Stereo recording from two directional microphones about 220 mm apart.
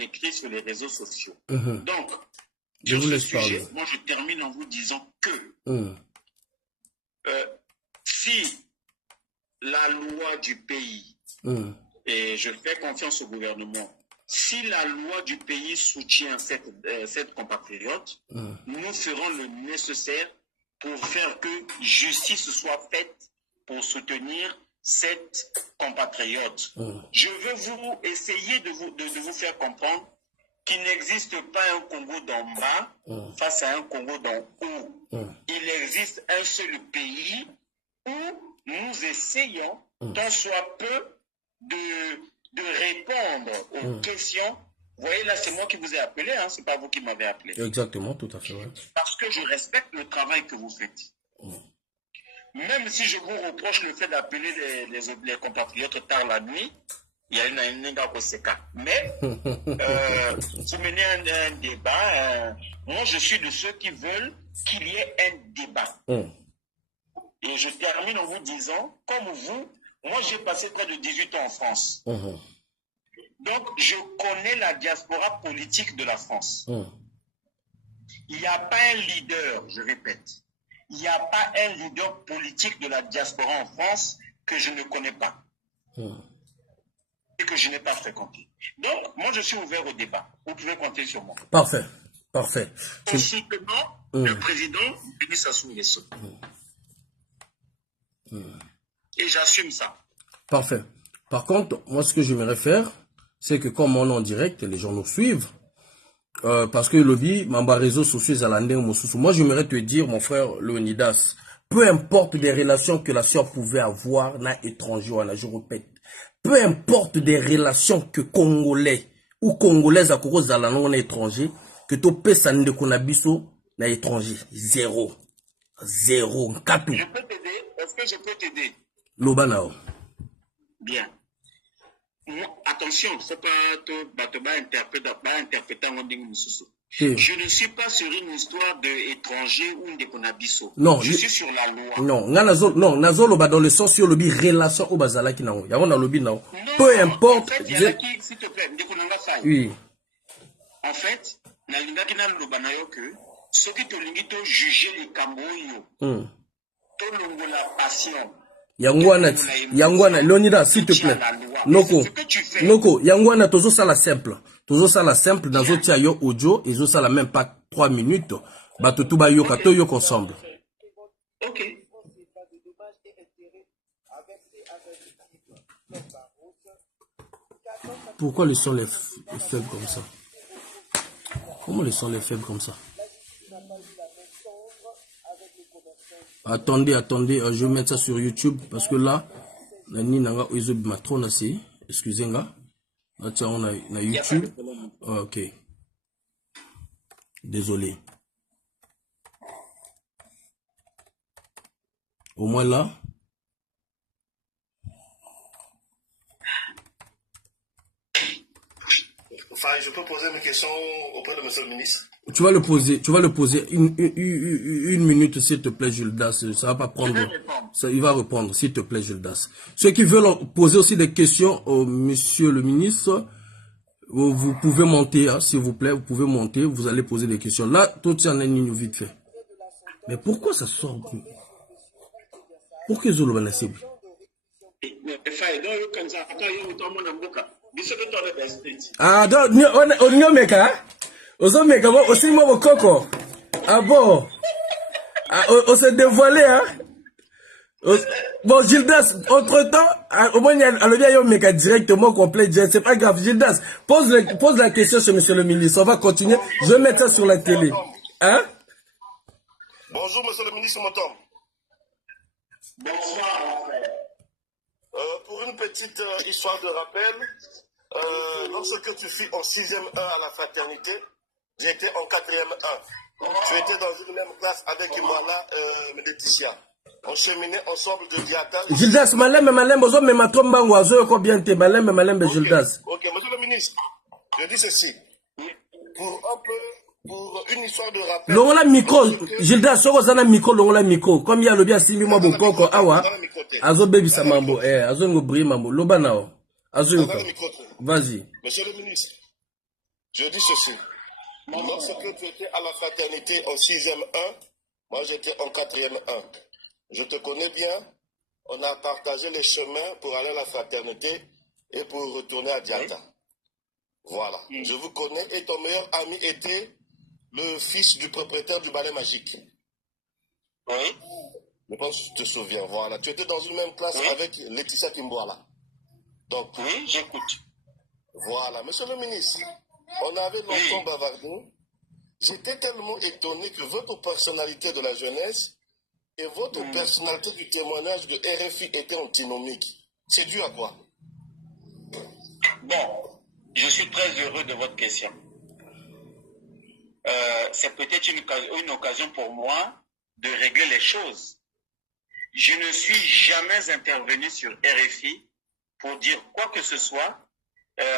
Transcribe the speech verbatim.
écrit sur les réseaux sociaux. Uh-huh. Donc, je sur ce sujet, parler. moi je termine en vous disant que uh-huh. euh, si la loi du pays, uh-huh. et je fais confiance au gouvernement, si la loi du pays soutient cette, euh, cette compatriote, uh-huh. nous ferons le nécessaire pour faire que justice soit faite pour soutenir cette compatriote. Uh-huh. Je veux vous essayer de vous, de, de vous faire comprendre qu'il n'existe pas un Congo d'en bas uh-huh. face à un Congo d'en haut. Uh-huh. Il existe un seul pays où nous essayons, uh-huh. tant soit peu, de, de répondre aux uh-huh. questions. Vous voyez, là, c'est moi qui vous ai appelé, hein, c'est pas vous qui m'avez appelé. Exactement, tout à fait. Ouais. Parce que je respecte le travail que vous faites. Uh-huh. Même si je vous reproche le fait d'appeler les, les, les compatriotes tard la nuit, il y a une, une, une mais euh, vous menez un, un débat. Euh, moi, je suis de ceux qui veulent qu'il y ait un débat. Mm. Et je termine en vous disant, comme vous, moi, j'ai passé près de dix-huit ans en France. Mm-hmm. Donc, je connais la diaspora politique de la France. Mm. Il n'y a pas un leader, je répète, il n'y a pas un leader politique de la diaspora en France que je ne connais pas. Mm. Et que je n'ai pas fréquenté. Donc, moi, je suis ouvert au débat. Vous pouvez compter sur moi. Parfait. Parfait. En soutenant mmh. le président Denis Sassou Nguesso. Mmh. Mmh. Et j'assume ça. Parfait. Par contre, moi, ce que j'aimerais faire, c'est que comme on est en direct, les gens nous suivent. Euh, parce que le lobby, mamba réseaux sociaux, moi, j'aimerais te dire, mon frère Leonidas, peu importe les relations que la sœur pouvait avoir, na étranger, je répète, peu importe des relations que Congolais ou Congolaises à cause de la langue étranger, que tu peux s'en de konabiso na étranger. Zéro. Zéro. Katou. Je peux t'aider. Est-ce que je peux t'aider? Lobanao. Bien. Attention, c'est pas Batoba interpréter en dingue. Je ne suis pas sur une histoire d'étranger ou de konabiso. Non. Je suis sur la loi. Non. Non. Nazo loba dans le sens sur le bi relation au bazala qui nao. Y'a on a le bi nao. Peu importe. En fait, il y a qui, s'il te plaît, de konanga faille. Oui. En fait, na linga ki na loba na yo que ceux qui te lingi to juger les kamboyo. Hmm. To longo la passion. Yangwana, Yangwana, Leonidas, s'il te plaît. Noko, Noko, Yangwana, tozo ça la simple. Tozo ça la simple, dans un tia yo audio, et zo ça la même pas trois minutes. Bah, tout ba yo kato yo ensemble. Ok. Pourquoi le son est faible comme ça? Comment le son est faible comme ça? Attendez, attendez, euh, je vais mettre ça sur YouTube parce que là, Nani Nanga Oizob Matron aussi, excusez-moi. Là, on a, on a YouTube. Oh, ok. Désolé. Au moins là. Enfin, je peux poser mes questions auprès de monsieur le ministre. Tu vas le poser, tu vas le poser une, une, une, une minute, s'il te plaît, Gildas. Ça va pas prendre. Ça, il va répondre, s'il te plaît, Gildas. Ceux qui veulent poser aussi des questions au monsieur le ministre, vous pouvez monter, hein, s'il vous plaît, vous pouvez monter, vous allez poser des questions. Là, tout ça en est une vite fait. Mais pourquoi ça sort? Pourquoi ils ont le cible? Ah, donc, on est meka? On est meka, aussi moi au coco. Ah bon? On s'est dévoilé, hein? Bon, Gildas, entre-temps, au moins, il y a un mec directement complet. C'est pas grave. Gildas, pose, le, pose la question sur monsieur le ministre. On va continuer. Je vais mettre ça sur la télé. Hein? Bonjour, monsieur le ministre Motom. Bonsoir, mon frère. Euh, pour une petite euh, histoire de rappel, euh, lorsque tu fus en sixième un à la fraternité, j'étais en quatrième un. Tu étais dans une même classe avec Imala et euh, Laetitia. On cheminait ensemble de Diata. Gildas, malem, malem, bozo, mais ma tomba oiseau, combien t'es, malem, malem, Gildas. Ok, monsieur le ministre, je dis ceci. Pour un peu, pour une histoire de rappel. L'on a micro, Gildas, sur on a micro, l'on a micro. Comme il y a le bien, si moi, bon, coco, awa. Azo baby sa mambo, eh, azo ngo bri mambo, loba nao. Azo yoka. Vas-y. Monsieur le ministre, je dis ceci. Lorsque tu étais à la fraternité en sixième un, moi j'étais en quatrième un. Je te connais bien, on a partagé les chemins pour aller à la fraternité et pour retourner à Diata. Voilà, mm. Je vous connais et ton meilleur ami était le fils du propriétaire du balai magique. Oui. Je pense que tu te souviens, voilà. Tu étais dans une même classe oui. avec Laetitia Kimboala. Donc, oui, j'écoute. Voilà, monsieur le ministre, on avait longtemps oui. bavardé. J'étais tellement étonné que votre personnalité de la jeunesse et votre mmh. personnalité du témoignage de R F I était antinomique. C'est dû à quoi? Bon, je suis très heureux de votre question. Euh, c'est peut-être une, une occasion pour moi de régler les choses. Je ne suis jamais intervenu sur R F I pour dire quoi que ce soit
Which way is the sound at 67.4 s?
30° right (ahead or behind).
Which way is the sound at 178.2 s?
20° left (ahead or behind).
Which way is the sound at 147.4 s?
40° right (ahead or behind).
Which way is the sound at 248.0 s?
40° right (ahead or behind).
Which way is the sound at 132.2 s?
40° right (ahead or behind).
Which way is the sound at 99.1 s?
40° right (ahead or behind).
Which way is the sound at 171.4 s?
40° right (ahead or behind).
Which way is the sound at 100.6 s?
20° left (ahead or behind).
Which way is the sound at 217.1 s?
40° right (ahead or behind).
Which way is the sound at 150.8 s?
40° right (ahead or behind).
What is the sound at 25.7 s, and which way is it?
Speech, 35° right (ahead or behind).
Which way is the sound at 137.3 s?
40° right (ahead or behind).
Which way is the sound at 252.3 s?
80° left.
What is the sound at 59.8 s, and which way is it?
Speech, 35° right (ahead or behind).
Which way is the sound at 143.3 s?
15° left (ahead or behind).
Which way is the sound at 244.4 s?
40° right (ahead or behind).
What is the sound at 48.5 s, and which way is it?
Speech, 40° right (ahead or behind).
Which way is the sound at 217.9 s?
20° left (ahead or behind).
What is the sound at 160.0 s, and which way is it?
Speech, 10° left (ahead or behind).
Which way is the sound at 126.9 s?
40° right (ahead or behind).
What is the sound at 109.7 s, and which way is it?
Speech, 5° left (ahead or behind).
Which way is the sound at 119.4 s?
10° left (ahead or behind).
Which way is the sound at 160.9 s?
40° right (ahead or behind).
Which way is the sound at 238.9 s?
15° left (ahead or behind).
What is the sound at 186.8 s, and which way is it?
A man's voice, 25° left (ahead or behind).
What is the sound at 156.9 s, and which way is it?
Speech, 40° right (ahead or behind).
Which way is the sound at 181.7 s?
20° left (ahead or behind).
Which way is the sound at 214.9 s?
20° left (ahead or behind).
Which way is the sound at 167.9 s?
20° left (ahead or behind).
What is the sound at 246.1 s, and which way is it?
Speech, 10° left (ahead or behind).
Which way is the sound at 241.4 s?
10° left (ahead or behind).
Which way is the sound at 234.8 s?
40° right (ahead or behind).